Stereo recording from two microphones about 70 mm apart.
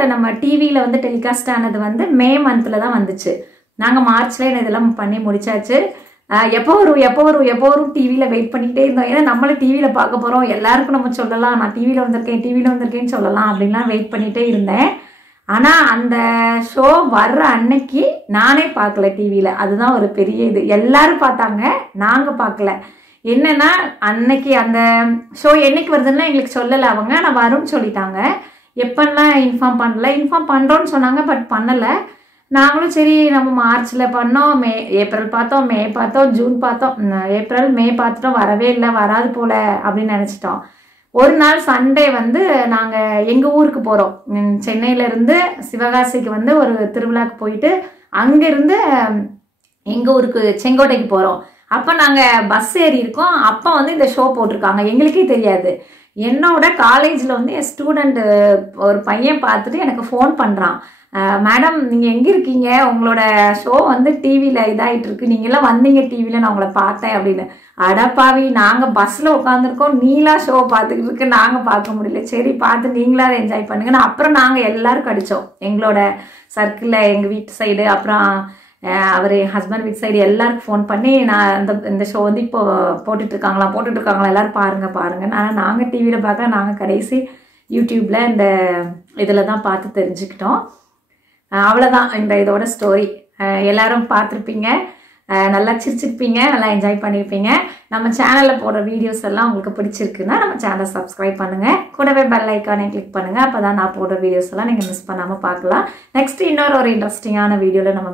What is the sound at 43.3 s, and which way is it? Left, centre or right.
Speech, right.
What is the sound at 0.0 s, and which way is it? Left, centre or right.
Speech, right.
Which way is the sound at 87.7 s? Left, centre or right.
Right.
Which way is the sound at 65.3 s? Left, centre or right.
Right.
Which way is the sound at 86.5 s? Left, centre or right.
Right.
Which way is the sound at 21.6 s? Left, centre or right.
Right.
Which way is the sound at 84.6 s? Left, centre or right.
Right.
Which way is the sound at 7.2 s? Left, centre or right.
Right.